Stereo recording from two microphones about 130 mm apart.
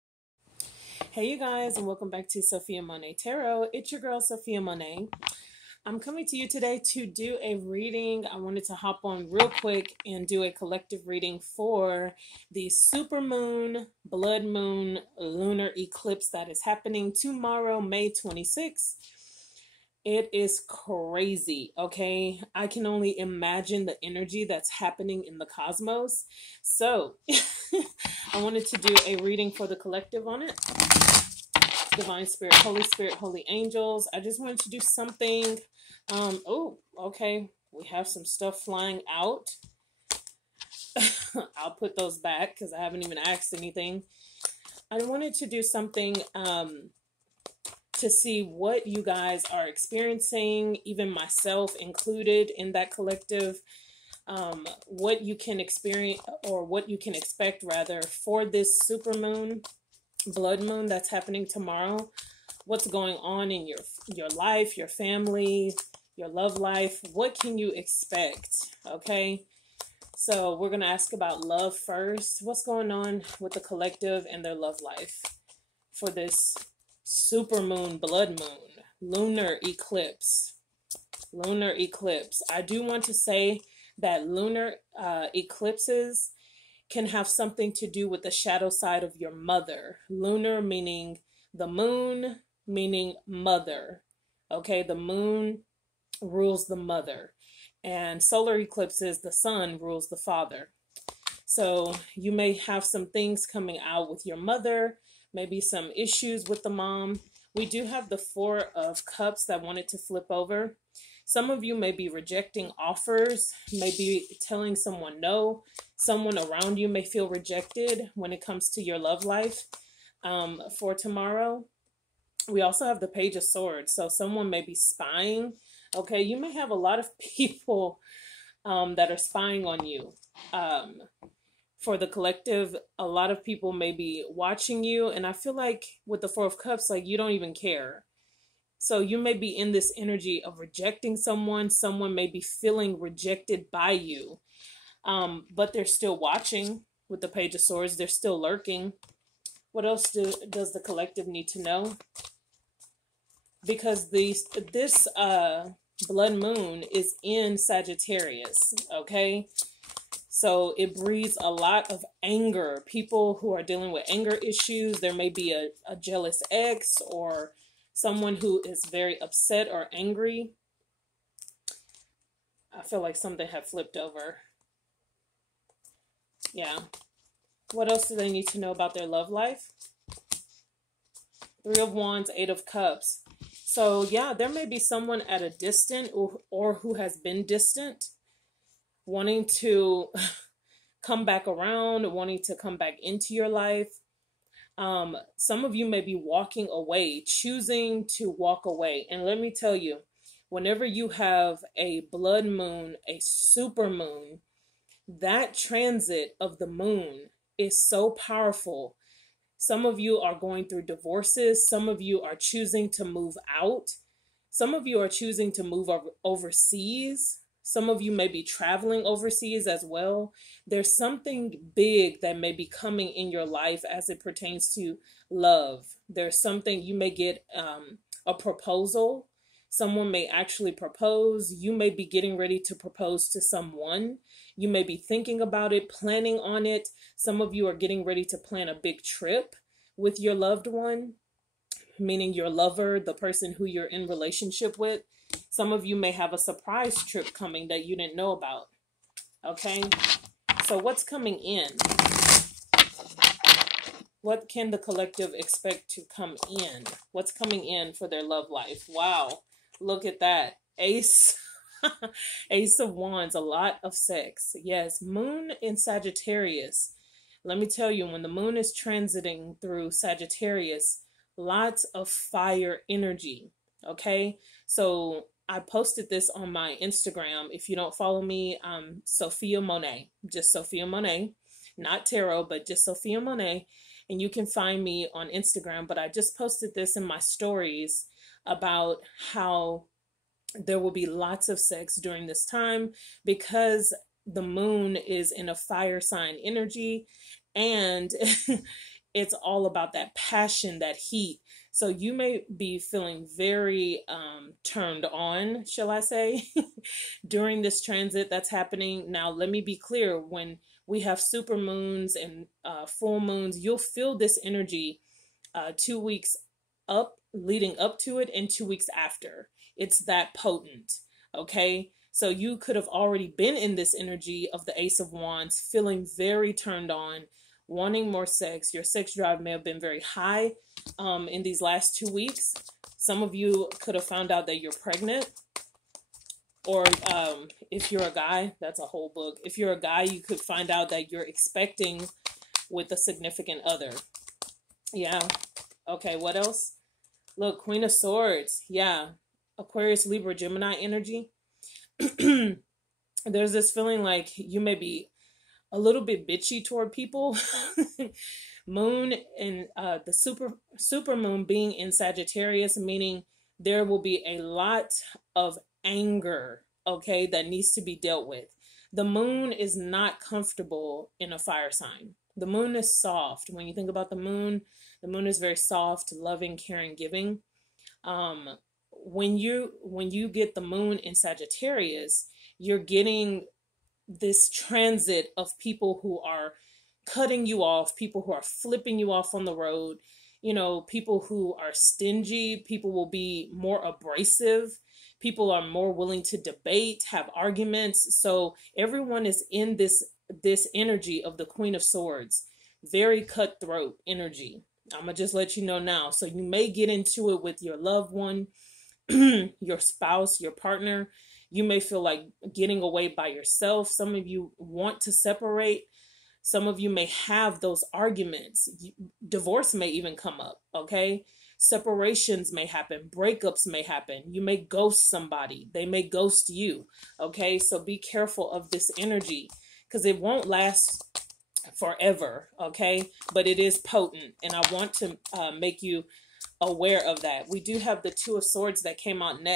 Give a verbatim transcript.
Hey you guys, and welcome back to Sophia Monet Tarot. It's your girl Sophia Monet. I'm coming to you today to do a reading. I wanted to hop on real quick and do a collective reading for the supermoon, blood moon, lunar eclipse that is happening tomorrow, May twenty-sixth. It is crazy, okay? I can only imagine the energy that's happening in the cosmos. So, I wanted to do a reading for the collective on it. Divine Spirit, Holy Spirit, Holy Angels. I just wanted to do something. Um, oh, okay. We have some stuff flying out. I'll put those back because I haven't even asked anything. I wanted to do something um, to see what you guys are experiencing, even myself included in that collective. Um, what you can experience or what you can expect rather for this supermoon, blood moon that's happening tomorrow. What's going on in your your life, your family, your love life? What can you expect? Okay, so we're gonna ask about love first. What's going on with the collective and their love life for this supermoon, blood moon, lunar eclipse? Lunar eclipse. I do want to say that lunar uh, eclipses can have something to do with the shadow side of your mother. Lunar meaning the moon, meaning mother. Okay, the moon rules the mother. And solar eclipses, the sun rules the father. So you may have some things coming out with your mother, maybe some issues with the mom. We do have the Four of Cups that wanted to flip over. Some of you may be rejecting offers, maybe telling someone no. Someone around you may feel rejected when it comes to your love life um, for tomorrow. We also have the Page of Swords, so someone may be spying. Okay, you may have a lot of people um, that are spying on you. Um, for the collective, a lot of people may be watching you, and I feel like with the Four of Cups, like you don't even care. So you may be in this energy of rejecting someone. Someone may be feeling rejected by you. Um, but they're still watching with the Page of Swords. They're still lurking. What else do, does the collective need to know? Because these, this uh, blood moon is in Sagittarius, okay? So it breeds a lot of anger. People who are dealing with anger issues, there may be a, a jealous ex or someone who is very upset or angry. I feel like something had flipped over. Yeah. What else do they need to know about their love life? Three of Wands, Eight of Cups. So yeah, there may be someone at a distance or, or who has been distant, wanting to come back around, wanting to come back into your life. Um, some of you may be walking away, choosing to walk away. And let me tell you, whenever you have a blood moon, a super moon, that transit of the moon is so powerful. Some of you are going through divorces. Some of you are choosing to move out. Some of you are choosing to move over overseas. Some of you may be traveling overseas as well. There's something big that may be coming in your life as it pertains to love. There's something you may get um, a proposal. Someone may actually propose. You may be getting ready to propose to someone. You may be thinking about it, planning on it. Some of you are getting ready to plan a big trip with your loved one, meaning your lover, the person who you're in relationship with. Some of you may have a surprise trip coming that you didn't know about. Okay? So what's coming in? What can the collective expect to come in? What's coming in for their love life? Wow. Look at that. Ace. Ace of Wands. A lot of sex. Yes. Moon in Sagittarius. Let me tell you, when the moon is transiting through Sagittarius, lots of fire energy. Okay. So I posted this on my Instagram. If you don't follow me, um, Sophia Monet. Just Sophia Monet. Not tarot, but just Sophia Monet. And you can find me on Instagram. But I just posted this in my stories about how there will be lots of sex during this time because the moon is in a fire sign energy, and it's all about that passion, that heat. So you may be feeling very um, turned on, shall I say, during this transit that's happening. Now, let me be clear. When we have super moons and uh, full moons, you'll feel this energy uh, two weeks up, leading up to it, and two weeks after. It's that potent. Okay. So you could have already been in this energy of the Ace of Wands, feeling very turned on, wanting more sex. Your sex drive may have been very high um, in these last two weeks. Some of you could have found out that you're pregnant. Or um, if you're a guy, that's a whole book. If you're a guy, you could find out that you're expecting with a significant other. Yeah. Okay, what else? Look, Queen of Swords. Yeah. Aquarius, Libra, Gemini energy. There's this feeling like you may be a little bit bitchy toward people. Moon and uh, the super super moon being in Sagittarius, meaning there will be a lot of anger, okay, that needs to be dealt with. The moon is not comfortable in a fire sign. The moon is soft. When you think about the moon, the moon is very soft, loving, caring, giving. Um, when you when you get the moon in Sagittarius, you're getting this transit of people who are cutting you off, people who are flipping you off on the road, you know, people who are stingy, people will be more abrasive, people are more willing to debate, have arguments. So everyone is in this this energy of the Queen of Swords, very cutthroat energy. I'm gonna just let you know now. So you may get into it with your loved one, your spouse, your partner. You may feel like getting away by yourself. Some of you want to separate. Some of you may have those arguments. Divorce may even come up, okay? Separations may happen. Breakups may happen. You may ghost somebody. They may ghost you, okay? So be careful of this energy because it won't last forever, okay? But it is potent, and I want to uh, make you aware of that. We do have the Two of Swords that came out next.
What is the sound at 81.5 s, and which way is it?
Speech, 50° right (ahead or behind).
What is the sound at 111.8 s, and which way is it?
Speech, 50° right (ahead or behind).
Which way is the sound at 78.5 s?
50° right (ahead or behind).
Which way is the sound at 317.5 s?
45° right (ahead or behind).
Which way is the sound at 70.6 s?
50° right (ahead or behind).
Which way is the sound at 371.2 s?
45° right (ahead or behind).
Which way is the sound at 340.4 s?
50° right (ahead or behind).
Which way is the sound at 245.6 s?
55° right (ahead or behind).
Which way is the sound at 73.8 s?
45° right (ahead or behind).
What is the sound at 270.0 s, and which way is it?
Speech, 50° right (ahead or behind).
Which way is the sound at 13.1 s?
50° right (ahead or behind).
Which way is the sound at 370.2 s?
55° right (ahead or behind).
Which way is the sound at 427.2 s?
50° right (ahead or behind).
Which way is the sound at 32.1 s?
50° right (ahead or behind).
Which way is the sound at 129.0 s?
45° right (ahead or behind).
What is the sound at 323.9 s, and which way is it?
Speech, 50° right (ahead or behind).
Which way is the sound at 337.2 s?
45° right (ahead or behind).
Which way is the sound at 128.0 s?
50° right (ahead or behind).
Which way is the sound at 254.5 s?
50° right (ahead or behind).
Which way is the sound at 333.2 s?
50° right (ahead or behind).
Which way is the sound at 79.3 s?
50° right (ahead or behind).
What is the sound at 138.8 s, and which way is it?
Speech, 50° right (ahead or behind).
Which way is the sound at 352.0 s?
65° right (ahead or behind).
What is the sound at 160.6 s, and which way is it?
Speech, 50° right (ahead or behind).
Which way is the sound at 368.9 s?
60° right (ahead or behind).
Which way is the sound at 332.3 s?
Centre (ahead or behind).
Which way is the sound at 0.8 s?
60° right (ahead or behind).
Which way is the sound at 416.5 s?
55° right (ahead or behind).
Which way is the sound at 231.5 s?
50° right (ahead or behind).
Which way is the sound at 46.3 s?
45° right (ahead or behind).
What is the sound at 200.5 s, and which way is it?
Speech, 50° right (ahead or behind).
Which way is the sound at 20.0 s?
50° right (ahead or behind).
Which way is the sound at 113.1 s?
40° right (ahead or behind).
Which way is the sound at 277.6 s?
50° right (ahead or behind).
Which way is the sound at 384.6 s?
55° right (ahead or behind).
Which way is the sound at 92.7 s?
50° right (ahead or behind).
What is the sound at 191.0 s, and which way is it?
Speech, 50° right (ahead or behind).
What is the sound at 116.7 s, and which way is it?
Speech, 50° right (ahead or behind).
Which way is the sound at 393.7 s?
45° right (ahead or behind).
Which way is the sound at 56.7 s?
50° right (ahead or behind).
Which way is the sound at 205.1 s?
50° right (ahead or behind).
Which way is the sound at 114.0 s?
50° right (ahead or behind).